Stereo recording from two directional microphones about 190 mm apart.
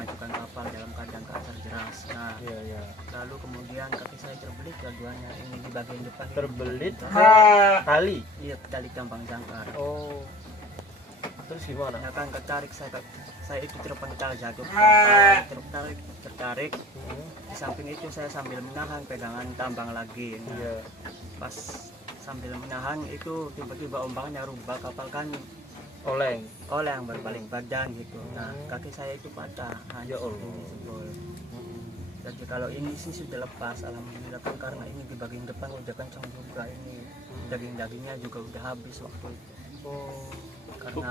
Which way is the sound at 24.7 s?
15° right (ahead or behind).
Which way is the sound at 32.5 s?
15° right (ahead or behind).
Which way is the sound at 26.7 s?
15° right (ahead or behind).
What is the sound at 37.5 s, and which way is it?
Speech, 15° right (ahead or behind).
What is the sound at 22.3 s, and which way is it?
Speech, 15° right (ahead or behind).